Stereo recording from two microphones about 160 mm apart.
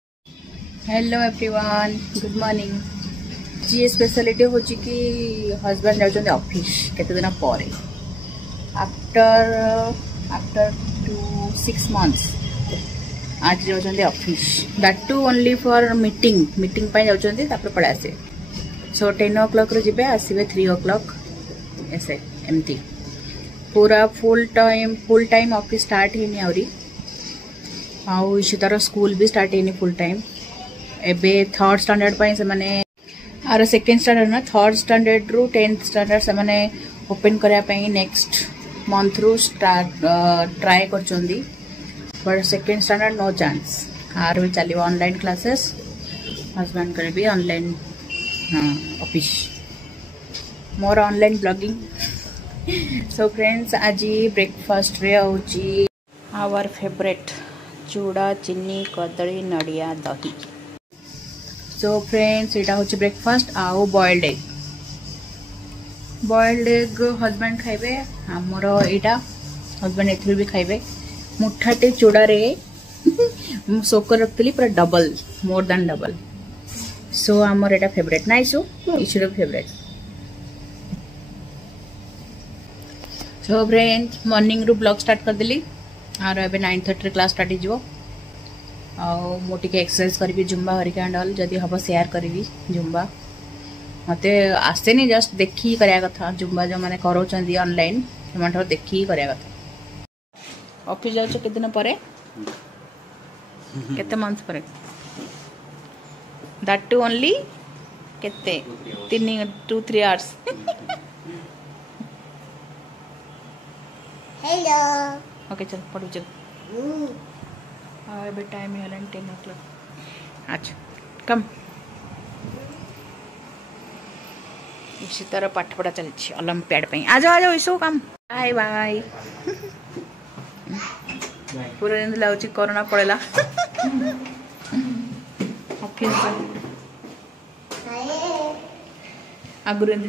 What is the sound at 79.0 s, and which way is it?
Speech, 20° left (ahead or behind).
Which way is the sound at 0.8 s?
5° right (ahead or behind).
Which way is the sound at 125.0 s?
5° left (ahead or behind).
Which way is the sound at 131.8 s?
15° left (ahead or behind).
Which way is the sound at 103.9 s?
5° left (ahead or behind).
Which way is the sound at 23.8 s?
5° right (ahead or behind).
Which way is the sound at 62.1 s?
5° right (ahead or behind).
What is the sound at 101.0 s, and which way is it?
Speech, 40° left (ahead or behind).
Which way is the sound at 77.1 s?
5° left (ahead or behind).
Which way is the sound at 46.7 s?
5° right (ahead or behind).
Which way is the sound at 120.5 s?
10° left (ahead or behind).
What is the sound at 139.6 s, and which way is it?
Speech, 10° right (ahead or behind).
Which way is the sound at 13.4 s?
5° right (ahead or behind).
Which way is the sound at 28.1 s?
5° right (ahead or behind).